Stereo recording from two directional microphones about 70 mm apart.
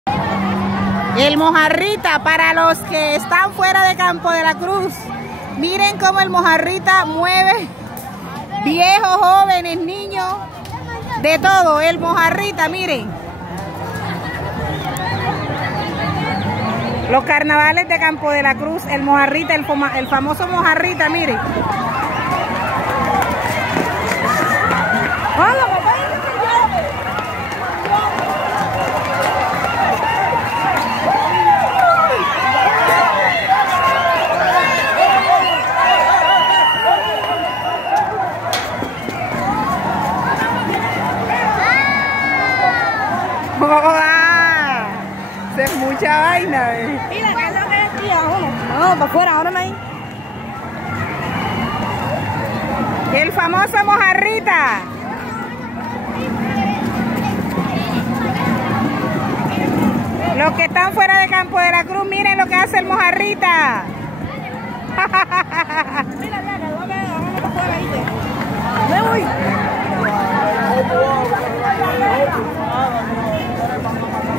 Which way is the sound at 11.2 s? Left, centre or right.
Centre.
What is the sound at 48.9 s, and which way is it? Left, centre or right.
Speech, left.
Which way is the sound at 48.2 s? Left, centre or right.
Left.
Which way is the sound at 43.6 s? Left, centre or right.
Right.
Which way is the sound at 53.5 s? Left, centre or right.
Centre.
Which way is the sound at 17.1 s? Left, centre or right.
Right.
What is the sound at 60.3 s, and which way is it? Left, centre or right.
Speech, right.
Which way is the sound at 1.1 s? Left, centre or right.
Centre.